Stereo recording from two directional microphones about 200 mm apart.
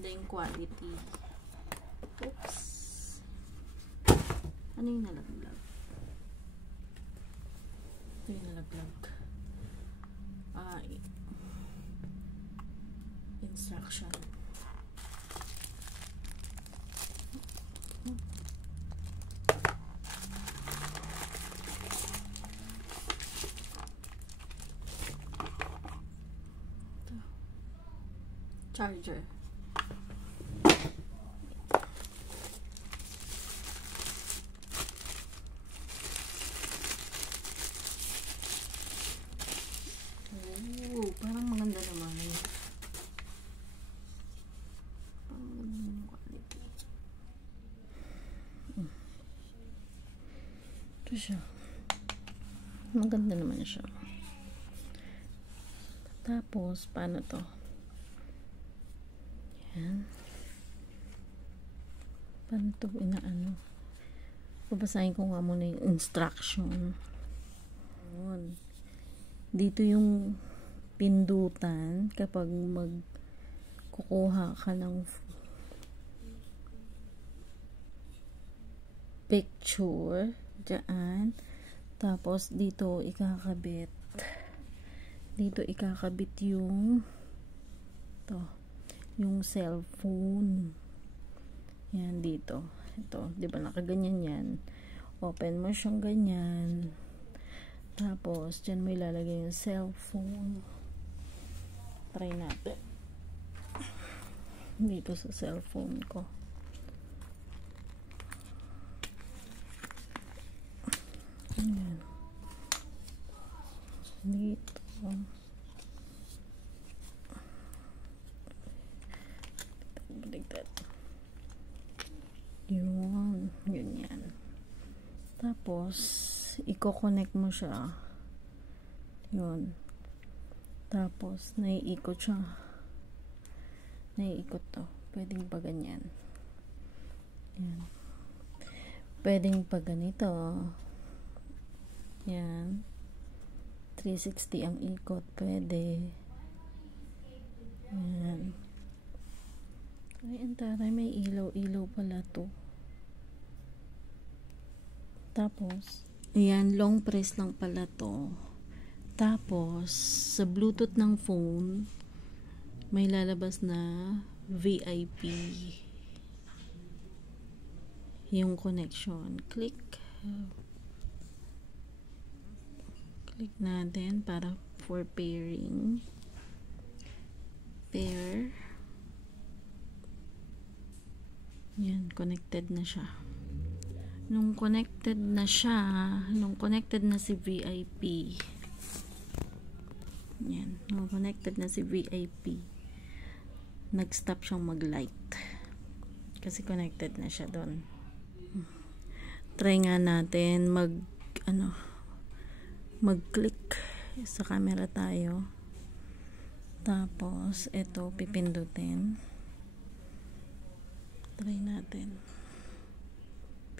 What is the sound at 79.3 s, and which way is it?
A woman's voice, 20° right (ahead or behind).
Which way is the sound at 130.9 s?
10° right (ahead or behind).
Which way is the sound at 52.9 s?
Centre (ahead or behind).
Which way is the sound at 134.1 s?
10° right (ahead or behind).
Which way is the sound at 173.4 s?
Centre (ahead or behind).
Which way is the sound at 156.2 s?
5° right (ahead or behind).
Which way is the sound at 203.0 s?
10° right (ahead or behind).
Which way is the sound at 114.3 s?
10° right (ahead or behind).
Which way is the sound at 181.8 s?
Centre (ahead or behind).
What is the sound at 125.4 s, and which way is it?
Speech, 5° right (ahead or behind).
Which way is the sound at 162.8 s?
Centre (ahead or behind).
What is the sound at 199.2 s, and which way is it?
Speech, 5° right (ahead or behind).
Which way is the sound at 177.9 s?
Centre (ahead or behind).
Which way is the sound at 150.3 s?
5° right (ahead or behind).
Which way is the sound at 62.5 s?
Centre (ahead or behind).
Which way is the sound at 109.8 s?
5° left (ahead or behind).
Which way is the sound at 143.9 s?
10° right (ahead or behind).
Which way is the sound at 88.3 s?
10° right (ahead or behind).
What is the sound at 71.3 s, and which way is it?
Speech, 10° right (ahead or behind).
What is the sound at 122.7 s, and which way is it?
Speech, 10° right (ahead or behind).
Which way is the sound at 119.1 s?
10° right (ahead or behind).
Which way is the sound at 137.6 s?
10° right (ahead or behind).